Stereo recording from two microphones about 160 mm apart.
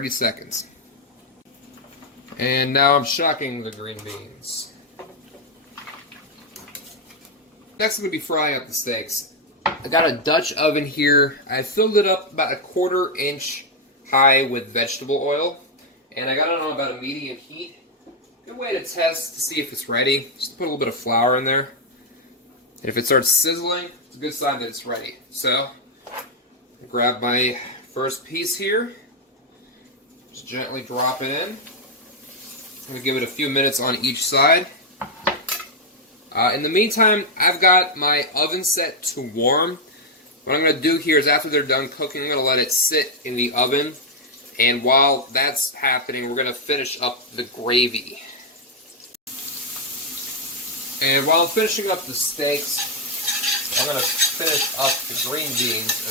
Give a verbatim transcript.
thirty seconds. And now I'm shocking the green beans. Next I'm going to be frying up the steaks. I got a Dutch oven here. I filled it up about a quarter inch high with vegetable oil. And I got it on about a medium heat. Good way to test to see if it's ready. Just put a little bit of flour in there. And if it starts sizzling, it's a good sign that it's ready. So, grab my first piece here. Just gently drop it in. I'm going to give it a few minutes on each side. Uh, in the meantime, I've got my oven set to warm. What I'm going to do here is after they're done cooking, I'm going to let it sit in the oven. And while that's happening, we're going to finish up the gravy. And while I'm finishing up the steaks, I'm going to finish up the green beans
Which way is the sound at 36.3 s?
70° left (ahead or behind).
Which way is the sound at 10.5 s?
45° left (ahead or behind).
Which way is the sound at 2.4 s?
75° left (ahead or behind).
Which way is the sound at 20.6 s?
65° left (ahead or behind).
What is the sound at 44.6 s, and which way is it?
Speech, 65° left (ahead or behind).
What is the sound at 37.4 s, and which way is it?
A man's voice, 60° left (ahead or behind).